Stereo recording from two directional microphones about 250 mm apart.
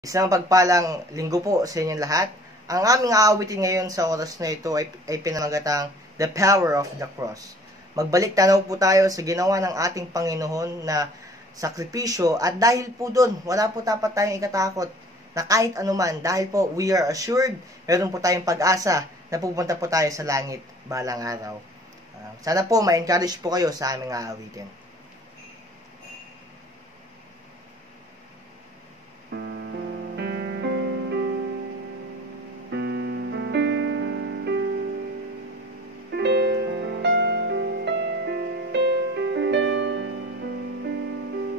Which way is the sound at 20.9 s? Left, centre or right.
Centre.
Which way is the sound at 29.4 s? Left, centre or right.
Right.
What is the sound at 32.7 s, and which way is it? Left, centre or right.
Music, right.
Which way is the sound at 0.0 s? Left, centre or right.
Centre.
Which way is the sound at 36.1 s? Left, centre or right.
Right.